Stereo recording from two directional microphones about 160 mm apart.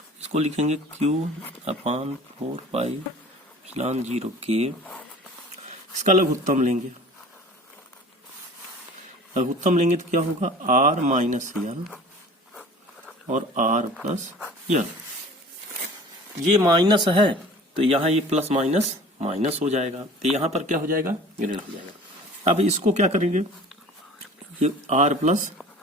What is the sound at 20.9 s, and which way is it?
Speech, 60° right (ahead or behind).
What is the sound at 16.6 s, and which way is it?
Speech, 25° right (ahead or behind).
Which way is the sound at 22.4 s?
45° right (ahead or behind).